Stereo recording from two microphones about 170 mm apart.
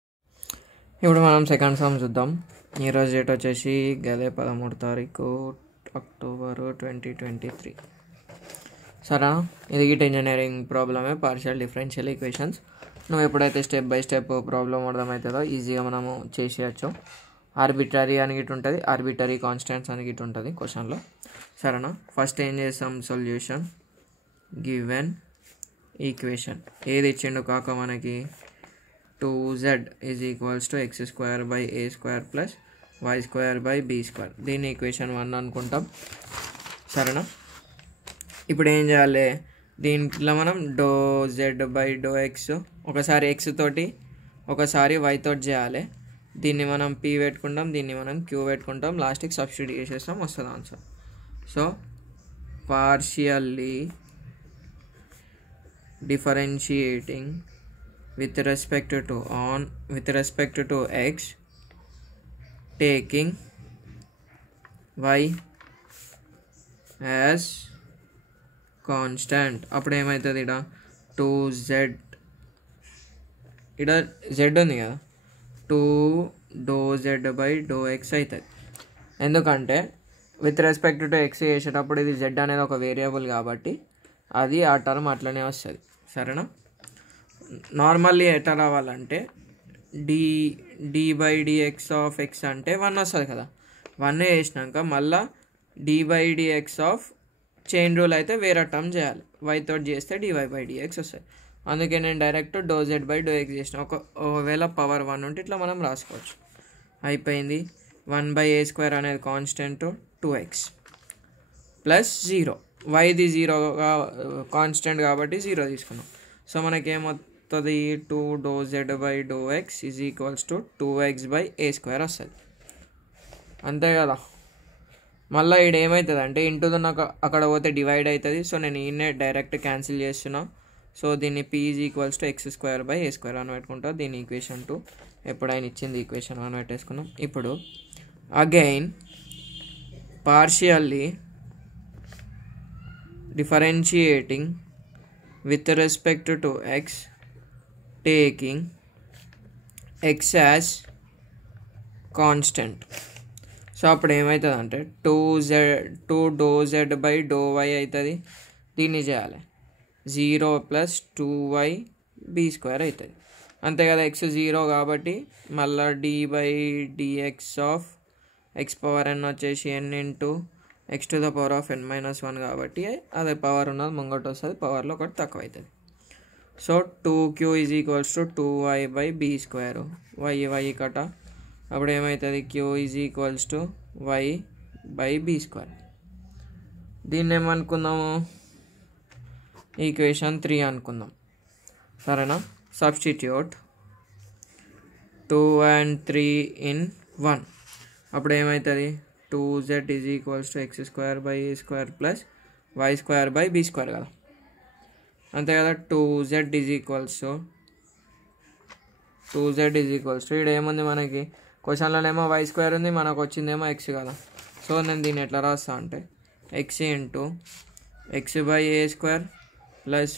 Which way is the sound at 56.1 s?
55° right (ahead or behind).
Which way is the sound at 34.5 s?
45° right (ahead or behind).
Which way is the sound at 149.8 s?
45° right (ahead or behind).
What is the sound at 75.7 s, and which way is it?
Speech, 60° right (ahead or behind).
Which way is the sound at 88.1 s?
50° right (ahead or behind).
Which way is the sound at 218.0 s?
45° right (ahead or behind).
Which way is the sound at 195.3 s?
45° right (ahead or behind).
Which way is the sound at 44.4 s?
45° right (ahead or behind).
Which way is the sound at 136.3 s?
40° right (ahead or behind).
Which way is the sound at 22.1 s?
60° right (ahead or behind).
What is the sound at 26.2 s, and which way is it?
Speech, 55° right (ahead or behind).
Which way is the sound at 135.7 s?
25° right (ahead or behind).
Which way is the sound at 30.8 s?
55° right (ahead or behind).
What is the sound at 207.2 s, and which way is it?
Speech, 60° right (ahead or behind).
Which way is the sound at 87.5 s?
50° right (ahead or behind).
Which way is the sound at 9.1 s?
25° right (ahead or behind).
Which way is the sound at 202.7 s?
45° right (ahead or behind).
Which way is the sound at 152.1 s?
45° right (ahead or behind).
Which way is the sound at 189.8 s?
40° right (ahead or behind).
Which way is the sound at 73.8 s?
40° right (ahead or behind).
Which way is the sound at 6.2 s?
65° right (ahead or behind).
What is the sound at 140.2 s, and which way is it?
Speech, 45° right (ahead or behind).